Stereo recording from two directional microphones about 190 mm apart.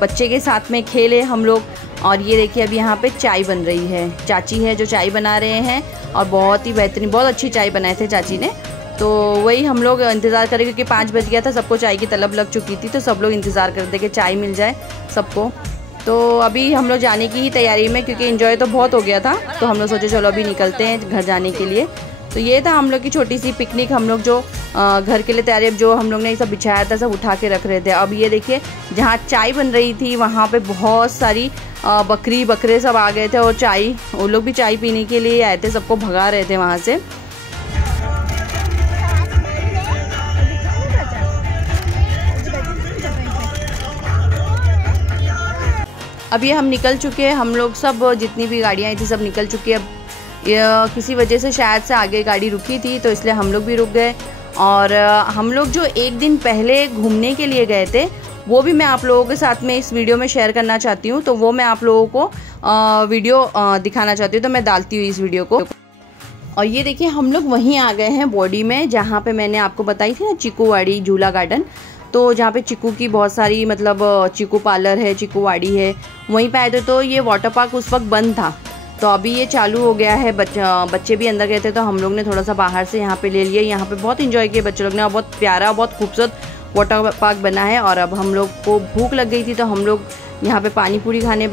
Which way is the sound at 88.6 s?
Centre (ahead or behind).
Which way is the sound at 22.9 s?
15° left (ahead or behind).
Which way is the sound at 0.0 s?
15° left (ahead or behind).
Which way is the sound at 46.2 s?
10° left (ahead or behind).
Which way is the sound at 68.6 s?
15° left (ahead or behind).